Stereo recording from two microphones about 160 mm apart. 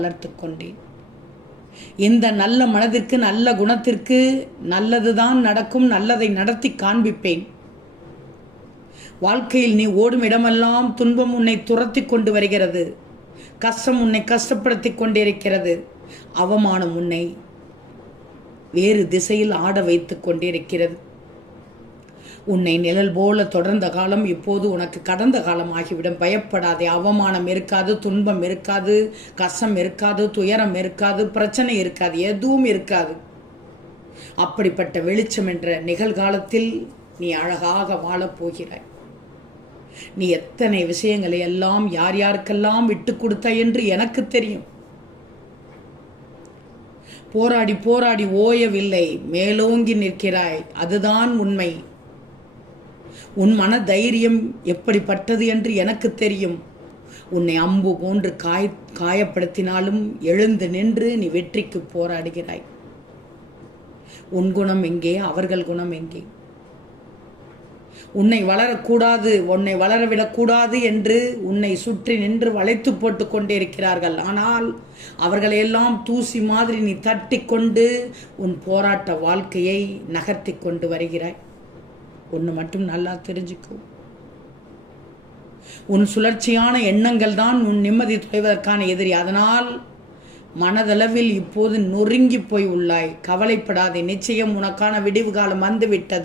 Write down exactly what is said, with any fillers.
வளர்த்துக்கொண்டேன். இந்த நல்ல மனதிற்கு, நல்ல குணத்திற்கு நல்லதுதான் நடக்கும், நல்லதை நடத்தி காண்பிப்பேன். வாழ்க்கையில் நீ ஓடும் இடமெல்லாம் துன்பம் உன்னை துரத்தி கொண்டு வருகிறது, கஷ்டம் உன்னை கஷ்டப்படுத்தி கொண்டிருக்கிறது, அவமானம் உன்னை வேறு திசையில் ஆட வைத்து கொண்டிருக்கிறது. உன்னை நிழல் போல தொடர்ந்த காலம் இப்போது உனக்கு கடந்த காலம் ஆகிவிடும். பயப்படாதே. அவமானம் இருக்காது, துன்பம் இருக்காது, கஷ்டம் இருக்காது, துயரம் இருக்காது, பிரச்சனை இருக்காது, எதுவும் இருக்காது. அப்படிப்பட்ட வெளிச்சம் என்ற நிகழ்காலத்தில் நீ அழகாக வாழப்போகிறாய். நீ எத்தனை விஷயங்களை எல்லாம் யார் யாருக்கெல்லாம் விட்டு கொடுத்தாய் என்று எனக்கு தெரியும். போராடி போராடி ஓயவில்லை, மேலோங்கி நிற்கிறாய். அதுதான் உண்மை. உன் மன தைரியம் எப்படிப்பட்டது என்று எனக்கு தெரியும். உன்னை அம்பு போன்று காய காயப்படுத்தினாலும் எழுந்து நின்று நீ வெற்றிக்கு போராடுகிறாய். உன் குணம் எங்கே? அவர்கள் குணம் எங்கே? உன்னை வளரக்கூடாது, உன்னை வளரவிடக்கூடாது என்று உன்னை சுற்றி நின்று வளைத்து போட்டு கொண்டே இருக்கிறார்கள். ஆனால் அவர்களையெல்லாம் தூசி மாதிரி நீ தட்டி கொண்டு உன் போராட்ட வாழ்க்கையை நகர்த்தி கொண்டு வருகிறாய். ஒன்று மட்டும் நல்லா தெரிஞ்சுக்கோ, உன் சுழற்சியான எண்ணங்கள் தான் உன் நிம்மதி தொலைவதற்கான எதிரி. அதனால் மனதளவில் இப்போது நொறுங்கி போய் உள்ளாய். கவலைப்படாதே, நிச்சயம் உனக்கான விடிவு காலம் வந்துவிட்டது.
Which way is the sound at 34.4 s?
55° right (ahead or behind).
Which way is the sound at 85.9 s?
50° right (ahead or behind).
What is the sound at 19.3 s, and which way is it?
Speech, 50° right (ahead or behind).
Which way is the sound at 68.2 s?
50° right (ahead or behind).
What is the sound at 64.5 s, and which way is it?
A man's voice, 50° right (ahead or behind).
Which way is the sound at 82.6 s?
45° right (ahead or behind).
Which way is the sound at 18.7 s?
45° right (ahead or behind).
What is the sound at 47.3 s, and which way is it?
A woman's voice, 45° right (ahead or behind).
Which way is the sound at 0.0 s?
40° right (ahead or behind).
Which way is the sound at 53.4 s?
55° right (ahead or behind).